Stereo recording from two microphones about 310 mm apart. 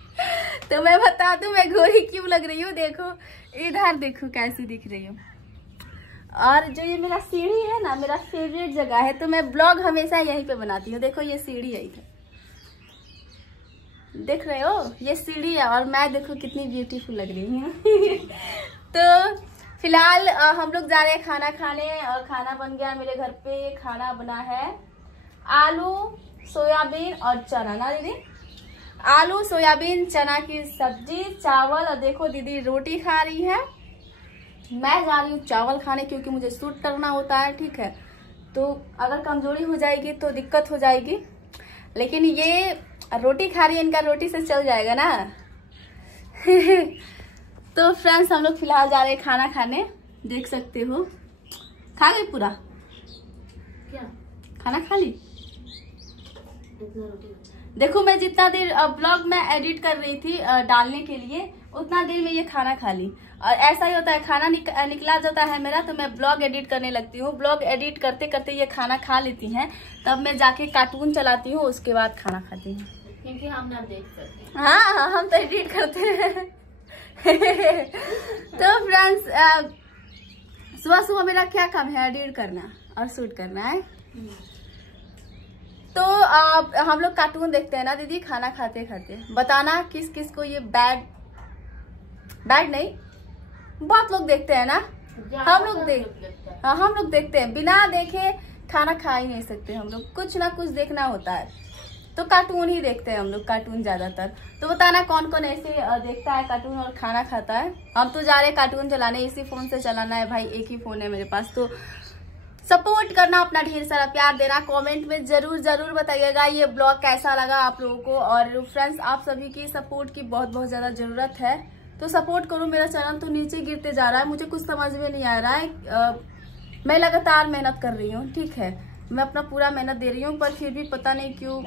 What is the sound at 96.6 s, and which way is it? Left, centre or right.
A woman's voice, centre.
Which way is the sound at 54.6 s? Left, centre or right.
Centre.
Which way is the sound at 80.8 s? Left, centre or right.
Left.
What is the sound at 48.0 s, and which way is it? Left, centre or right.
A woman's voice, centre.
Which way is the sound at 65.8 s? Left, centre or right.
Centre.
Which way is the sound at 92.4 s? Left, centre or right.
Centre.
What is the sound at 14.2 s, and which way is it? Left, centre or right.
A woman's voice, centre.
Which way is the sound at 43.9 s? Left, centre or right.
Centre.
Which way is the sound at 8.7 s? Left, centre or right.
Centre.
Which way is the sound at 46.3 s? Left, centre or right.
Centre.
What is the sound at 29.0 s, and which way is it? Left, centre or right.
A woman's voice, centre.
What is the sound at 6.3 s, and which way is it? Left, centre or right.
A woman's voice, centre.